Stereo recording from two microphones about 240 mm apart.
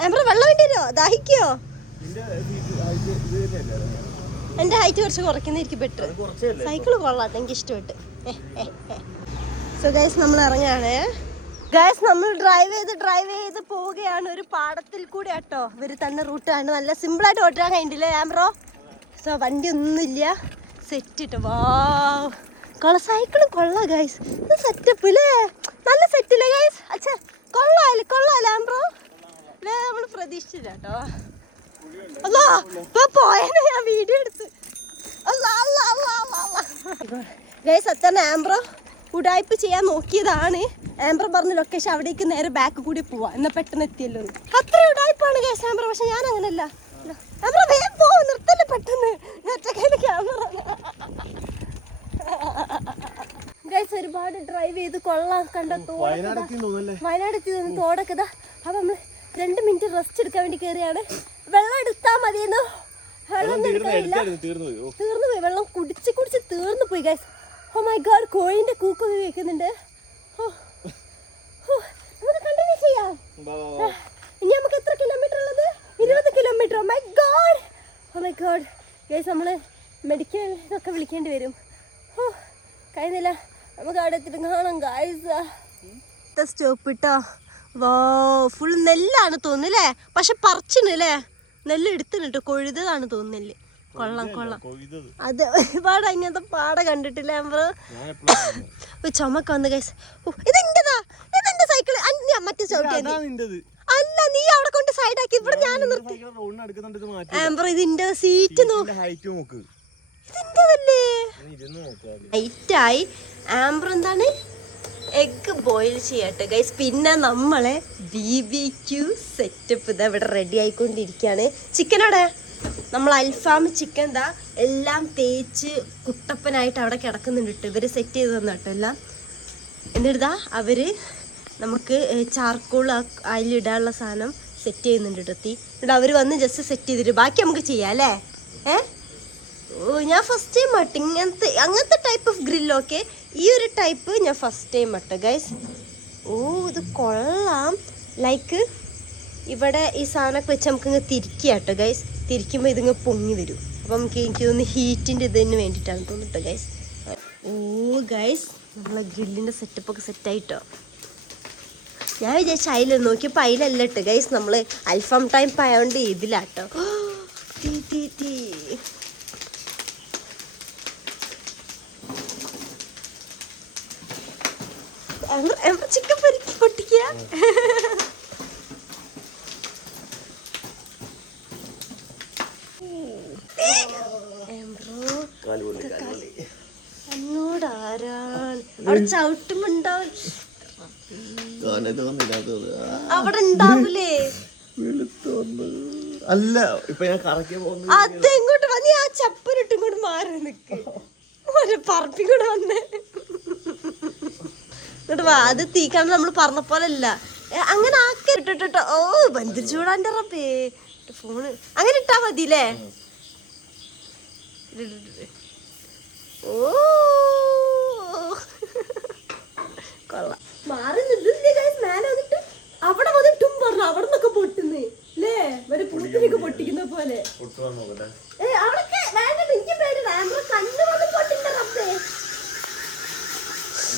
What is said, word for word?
Amber വെള്ളം വേണ്ടി വരുമോ? ദാഹിക്കോ? എൻ്റെ ഹൈറ്റ് കുറച്ച് കുറയ്ക്കുന്നതായിരിക്കും ബെറ്റർ. സൈക്കിള് കൊള്ളാട്ടെ, എനിക്ക് ഇഷ്ടപ്പെട്ട്. സോ ഗൈസ് നമ്മൾ ഇറങ്ങുകയാണ്. ഗൈസ് നമ്മൾ ഡ്രൈവ് ചെയ്ത് ഡ്രൈവ് ചെയ്ത് പോവുകയാണ് ഒരു പാടത്തിൽ കൂടെ കേട്ടോ. ഇവർ തന്നെ റൂട്ടാണ്, നല്ല സിമ്പിളായിട്ട് ഓട്ടാൻ കഴിഞ്ഞില്ലേ ആംബ്രോ? സോ വണ്ടി ഒന്നുമില്ല, സെറ്റ് ഇട്ടോ. വാ കൊള്ള സൈക്കിളും കൊള്ളാം ഗൈസ്, ഇത് സെറ്റപ്പ് ഇല്ലേ? നല്ല സെറ്റില്ലേ ഗൈസ്? അച്ഛാ കൊള്ളാല്ലേ കൊള്ളാല്ലേ ആംബ്രോ? അല്ലേ നമ്മൾ പ്രതീക്ഷിച്ചില്ല കേട്ടോ. അല്ലാ ഇപ്പൊ പോയനെ ഞാൻ വീഡിയോ എടുത്ത്. ഗൈസ് അത്തന്നെ ആംബ്രോ ഉടായ്പ ചെയ്യാൻ നോക്കിയതാണ്. ആംബ്രോ പറഞ്ഞ ലൊക്കേഷൻ അവിടേക്ക് നേരെ ബാക്ക് കൂടി പോവാ, എന്നാ പെട്ടെന്ന് എത്തിയല്ലോ. അത്ര ഉടായ്പാണ് ഗൈസ് ആംബ്രോ, പക്ഷെ ഞാൻ അങ്ങനല്ല. ആംബ്രോ വേഗം പോ, നിർത്തല്ലേ പെട്ടെന്ന്. ക്യാമറ ഗൈസ് ഒരുപാട് ഡ്രൈവ് ചെയ്ത് കൊള്ളാം. കണ്ട വയനാട് എത്തി തോടൊക്കെ ഇതാ. അപ്പൊ നമ്മള് രണ്ട് മിനിറ്റ് റെസ്റ്റ് എടുക്കാൻ വേണ്ടി കയറിയാണ്. വെള്ളം എടുത്താൽ മതിയെന്ന്, വെള്ളം ഒന്നും എടുക്കാനില്ല, തീർന്നു പോയി. വെള്ളം കുടിച്ച് കുടിച്ച് തീർന്നു പോയി ഗൈസ്. ഓ മൈ ഗോഡ്, കോഴിന്റെ കൂക്കൊക്കെ കേൾക്കുന്നുണ്ട്. നമുക്ക് കണ്ടിന്യൂ ചെയ്യാം. ഇനി നമുക്ക് എത്ര കിലോമീറ്റർ ഉള്ളത്? ഇരുപത് kilometre. Oh my God, oh my God guys, നമ്മള് മെഡിക്കൽ ഇതൊക്കെ വിളിക്കേണ്ടി വരും. ഓ കഴിയുന്നില്ല, നമുക്ക് അവിടെ എത്തിയിട്ട് കാണാം ഗൈസ്. സ്റ്റോപ്പ് ഇട്ടോ. വാ ഫുൾ നെല്ലാണ് തോന്നുന്നല്ലേ, പക്ഷെ പറിച്ചിനല്ലേ, നെല്ല് എടുത്തിട്ട് കൊഴുതാണ് തോന്നുന്നില്ലേ. കൊള്ളാം കൊള്ളാം. അത് ഒരുപാട് അങ്ങനത്തെ പാട കണ്ടിട്ടില്ലേ ആംബ്രോ? ചുമക്ക വന്ന് ഗൈസ്. ഇതെന്റെതാ, ഇതെന്റെ സൈക്കിള്. മറ്റേ ചവിട്ടിയാ അല്ല, നീ അവിടെ കൊണ്ട് സൈഡാക്കി. ഇവിടെ ഞാൻ നിർത്തി. ആംബ്രോ ഇതിന്റെ സീറ്റ് നോക്ക്, ഇതിന്റെതല്ലേ? ഹൈറ്റായി. ആംബ്രോ എന്താണ് എഗ് ബോയിൽ ചെയ്യട്ടെ ഗൈസ്. പിന്നെ നമ്മളെ ബി ബി ക്യൂ സെറ്റപ്പ് ഇതാ ഇവിടെ റെഡി ആയിക്കൊണ്ടിരിക്കുകയാണ്. ചിക്കനോടെ നമ്മൾ അൽഫാം ചിക്കൻ എന്താ എല്ലാം തേച്ച് കുട്ടപ്പനായിട്ട് അവിടെ കിടക്കുന്നുണ്ട് കേട്ടോ. ഇവർ സെറ്റ് ചെയ്ത് തന്നു കേട്ടോ എല്ലാം. എന്നിട്ടാ അവർ നമുക്ക് ചാർക്കോൾ അതിലിടാനുള്ള സാധനം സെറ്റ് ചെയ്യുന്നുണ്ട് കേട്ടോ. തീ എന്നിട്ട് അവർ വന്ന് ജസ്റ്റ് സെറ്റ് ചെയ്തിട്ട് ബാക്കി നമുക്ക് ചെയ്യാം അല്ലേ? ഏ ഓ ഞാൻ ഫസ്റ്റ് ടൈം ആട്ടെ ഇങ്ങനത്തെ അങ്ങനത്തെ ടൈപ്പ് ഓഫ് ഗ്രില്ലൊക്കെ. ഈ ഒരു ടൈപ്പ് ഞാൻ ഫസ്റ്റ് ടൈം ആട്ടെ ഗൈസ്. ഓ ഇത് കൊള്ളാം. ലൈക്ക് ഇവിടെ ഈ സാധനമൊക്കെ വെച്ച് നമുക്കിങ്ങ് തിരിക്കുക കേട്ടോ ഗൈസ്. തിരിക്കുമ്പോൾ ഇതിങ്ങ് പൊങ്ങി വരും. അപ്പം നമുക്ക് എനിക്ക് തോന്നുന്നു ഹീറ്റിൻ്റെ ഇതിന് വേണ്ടിയിട്ടാണ് തോന്നിട്ടോ ഗൈസ്. ഓ ഗൈസ് നമ്മളെ ഗ്രില്ലിൻ്റെ സെറ്റപ്പൊക്കെ സെറ്റായിട്ടോ. ഞാൻ വിചാരിച്ച അയില നോക്കിയപ്പോൾ അയിലല്ല കേട്ടോ ഗൈസ്, നമ്മൾ അൽഫാം ടൈം ആയതുകൊണ്ട് ഇതിലാട്ടോ. തീ തീ തീ ചിക്കൻ പൊരിക്ക് പൊട്ടിക്കുക. എന്നോട് ആരാണ് അവിടെ ചവിട്ടുമുണ്ടാവും? അവിടെ ഉണ്ടാവൂലേ? അല്ല ഇപ്പൊ ഞാൻ അതെങ്ങോട്ട് വന്നി? ആ ചപ്പലിട്ട് ഇങ്ങോട്ട് മാറി നിക്ക്. ഒരു പറപ്പി കൂടെ വന്നേ. ഇങ്ങോട്ട് വാ. അത് തീക്കാണ്ട് നമ്മൾ പറഞ്ഞ പോലെ അല്ല, അങ്ങനെ ആക്കിട്ടോ. ഓ ബന്ധിർ ചൂടാൻ്റെ റബ്ബേ ഫോണ് അങ്ങനെ ഇട്ടാ മതില്ലേ? ഓ കൊള്ളാം. മാറി നിന്നില്ലേ ഗൈസ്? മേലെ വന്നിട്ട് അവിടെ വന്നിട്ടും പറഞ്ഞു അവിടെ നിന്നൊക്കെ പൊട്ടുന്നേ അല്ലേ? ഒരു പുളിത്തിനൊക്കെ പൊട്ടിക്കുന്ന പോലെ. ഏ അവിടൊക്കെ വേണ്ട, എനിക്ക് പേടില്ല. കണ്ണു വന്ന് പൊട്ടിന്റെ റബ്ബേ.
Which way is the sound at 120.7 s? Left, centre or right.
Left.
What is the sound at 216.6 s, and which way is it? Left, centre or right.
Speech, centre.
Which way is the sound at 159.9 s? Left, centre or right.
Centre.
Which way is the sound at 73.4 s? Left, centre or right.
Right.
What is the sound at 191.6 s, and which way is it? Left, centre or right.
Speech, centre.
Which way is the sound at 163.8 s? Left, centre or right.
Centre.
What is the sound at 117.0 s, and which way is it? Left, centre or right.
A woman's voice, centre.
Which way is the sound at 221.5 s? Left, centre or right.
Left.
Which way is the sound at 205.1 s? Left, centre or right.
Centre.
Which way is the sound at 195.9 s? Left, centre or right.
Centre.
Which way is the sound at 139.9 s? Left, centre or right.
Centre.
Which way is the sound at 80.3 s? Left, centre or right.
Right.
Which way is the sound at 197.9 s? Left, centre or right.
Centre.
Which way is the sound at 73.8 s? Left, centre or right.
Right.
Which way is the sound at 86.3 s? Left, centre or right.
Centre.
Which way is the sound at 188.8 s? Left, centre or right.
Centre.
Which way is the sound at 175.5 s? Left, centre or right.
Centre.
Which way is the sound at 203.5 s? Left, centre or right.
Centre.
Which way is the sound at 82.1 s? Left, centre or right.
Right.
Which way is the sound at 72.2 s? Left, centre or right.
Right.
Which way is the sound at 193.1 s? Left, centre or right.
Centre.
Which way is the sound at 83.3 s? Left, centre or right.
Right.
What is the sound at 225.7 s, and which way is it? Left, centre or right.
A child's voice, left.